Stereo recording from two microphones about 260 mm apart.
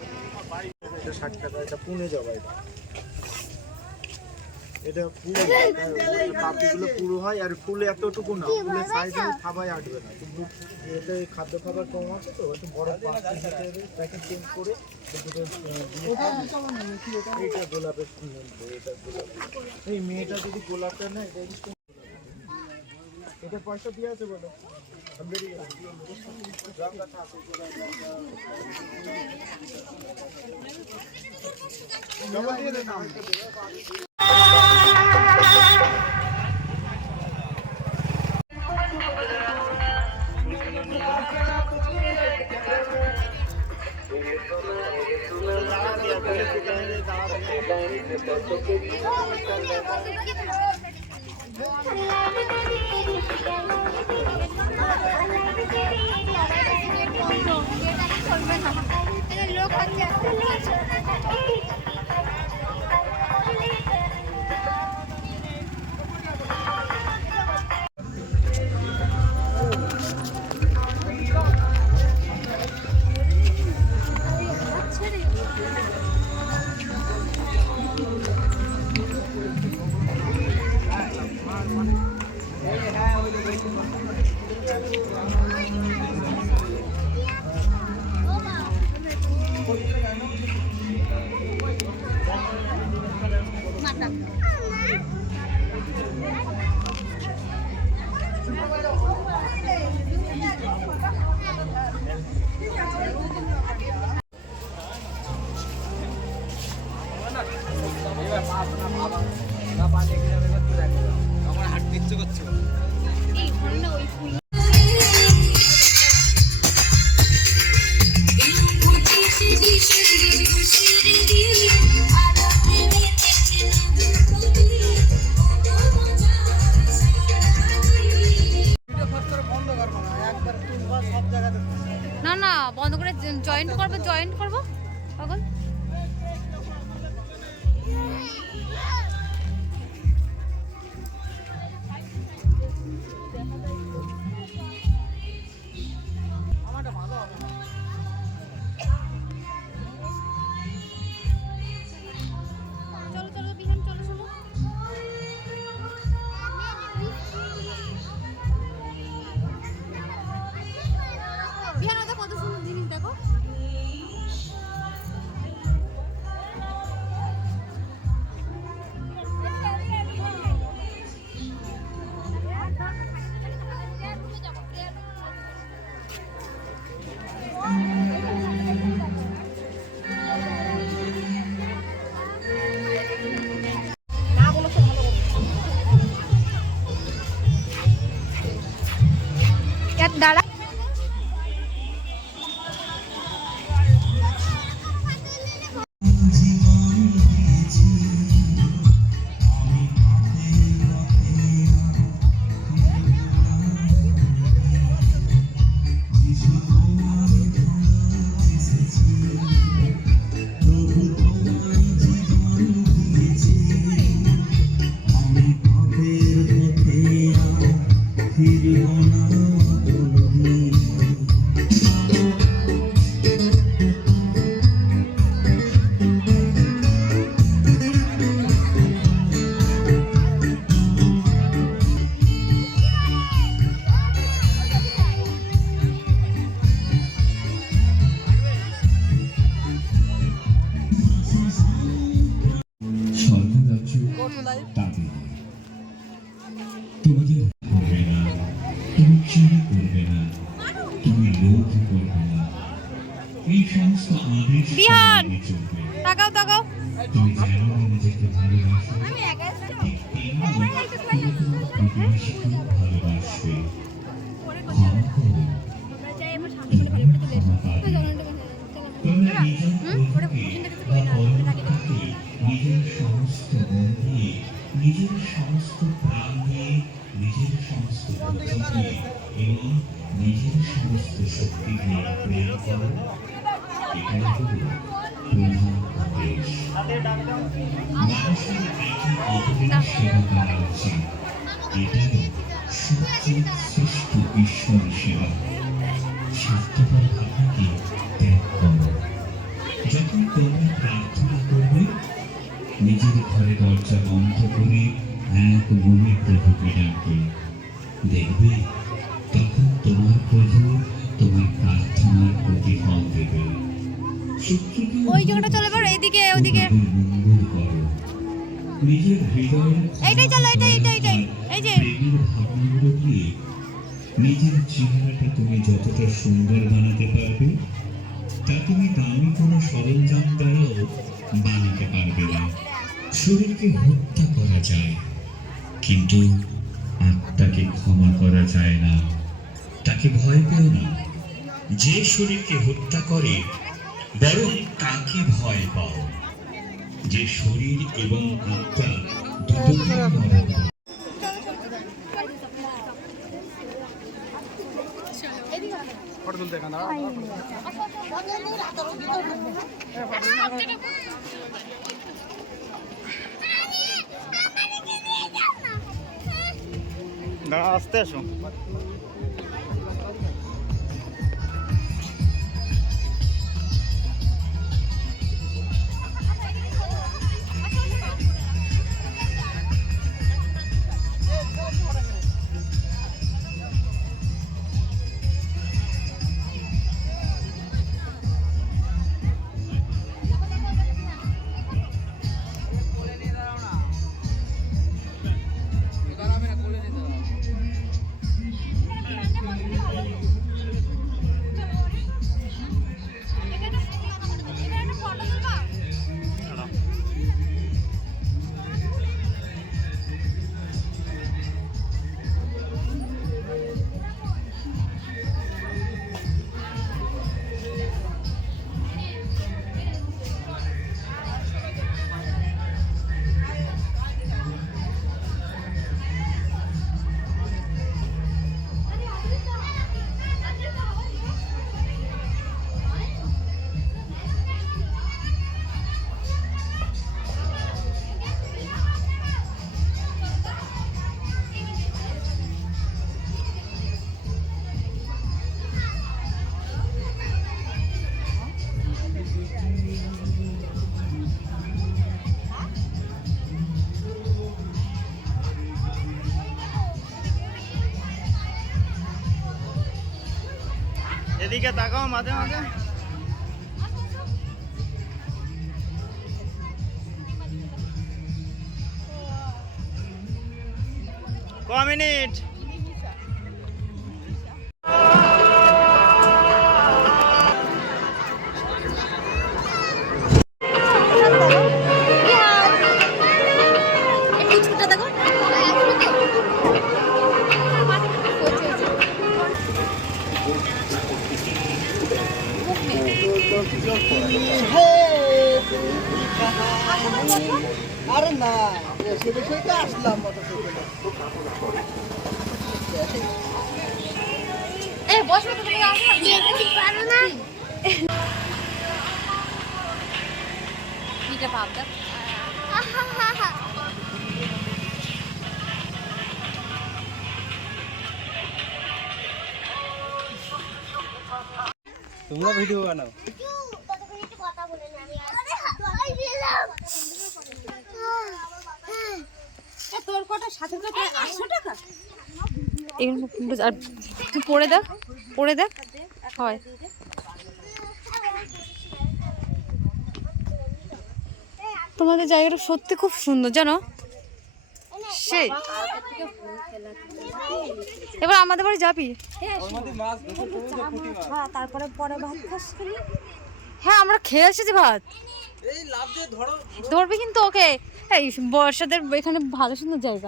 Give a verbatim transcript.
এটা ষাট টাকা, এটা পুনে জবা, এটা এটা পুরো পাপড়িগুলো পুরো হয় আর ফুল এতটুকু না, ফুলের সাইজ খাবাই আটবে না, কিন্তু এতে খাদ্য খাবার কম আছে তো একটু বড় প্লাস্টিক হিসেবে প্যাকেট চেঞ্জ করে এইটা গোলাপের এটা গোলাপ। এই মেয়েটা যদি গোলাপটা না এটা এটা পয়সা দিয়ে আছে বলো লোক আছে না না বন্ধ করে জয়েন্ট করবো জয়েন্ট করবো পাগল। দাঁড়া তোমাদের করবে না, তুমি চুরি করবে না, তুমি লোভ করবে না, এই সমস্ত আদেশ চলবে। তাকাও তাকাও তুমি যেন নিজেকে ভালোবাসো, ঠিক তেমনি তোমার প্রতিবেশীকেও ভালোবাসবে। ক্ষমা করো, ক্ষমা পাবে। তোমরা নিজের নিজের সমস্ত মন দিয়ে, নিজের সমস্ত প্রাণ দিয়ে, নিজের সমস্ত বুদ্ধি দিয়ে এবং নিজের সমস্ত শক্তি দিয়ে প্রেম করো। এটাই হল প্রধান আদেশ। মানুষের একই অধীনে সেবা করা উচিত। এটাই সবচেয়ে শ্রেষ্ঠ ঈশ্বর সেবা। স্বার্থপর ভাবনাকে ত্যাগ করো। যখন তোমরা প্রার্থনা করবে, নিজের ঘরে দরজা বন্ধ করে এক মনে প্রভুকে ডাকবে। দেখবে তখন তোমার প্রভু তোমার প্রার্থনার প্রতিফল দেবে। ওই জায়গাটা চলে পারো, এদিকে ওদিকে মঙ্গল করো। নিজের হৃদয়ের এইটাই চলো, এইটাই এইটাই এইটাই এই যে ভাবনাগুলো দিয়ে নিজের চেহারাটা তুমি যতটা সুন্দর বানাতে পারবে, তা তুমি দামি কোনো সরঞ্জাম দ্বারাও বানাতে পারবে না। শরীরকে হত্যা করা যায়, কিন্তু আত্মাকে ক্ষমা করা যায় না। তাকে ভয় পেও না যে শরীরকে হত্যা করে, বরং তাকে ভয় পাও যে শরীর এবং আত্মা দুটোকেই মরণ করে। আস্তে আসো। এদিকে তাকাও মাঝে মাঝে। ক মিনিট আরে না সেটা সেটা আসলাম মোটরসাইকেলে। এ বসো তুমি পারো না ঠিক আছে ভাবটা তোমরা ভিডিও বানাও। তোর কটা সাথে সাথে আটশো টাকা আর তুই পড়ে দেখ পড়ে দেখ হয়। তোমাদের জায়গাটা সত্যি খুব সুন্দর জানো। সেই এবার আমাদের বাড়ি যাবি? তারপরে পরে ভাত খাস? হ্যাঁ আমরা খেয়ে এসেছি ভাত। ধরবি কিন্তু ওকে। এই বর্ষাদের এখানে ভালো সুন্দর জায়গা।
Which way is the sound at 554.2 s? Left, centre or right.
Centre.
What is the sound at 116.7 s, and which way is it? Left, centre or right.
Music, left.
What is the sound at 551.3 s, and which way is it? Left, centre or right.
Speech, centre.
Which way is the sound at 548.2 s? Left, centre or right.
Centre.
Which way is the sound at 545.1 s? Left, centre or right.
Centre.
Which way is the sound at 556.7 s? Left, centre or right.
Centre.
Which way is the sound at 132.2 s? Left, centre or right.
Centre.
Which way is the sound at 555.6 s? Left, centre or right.
Left.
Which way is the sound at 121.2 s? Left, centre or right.
Left.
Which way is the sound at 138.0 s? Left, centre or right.
Left.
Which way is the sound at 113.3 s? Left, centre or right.
Left.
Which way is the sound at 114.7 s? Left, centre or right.
Centre.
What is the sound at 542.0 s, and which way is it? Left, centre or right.
Speech, left.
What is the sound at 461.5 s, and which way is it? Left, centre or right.
Speech, centre.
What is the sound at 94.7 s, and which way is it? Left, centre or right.
Children playing, left.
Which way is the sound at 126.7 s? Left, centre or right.
Right.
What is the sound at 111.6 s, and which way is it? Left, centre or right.
Vehicle, centre.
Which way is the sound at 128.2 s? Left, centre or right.
Centre.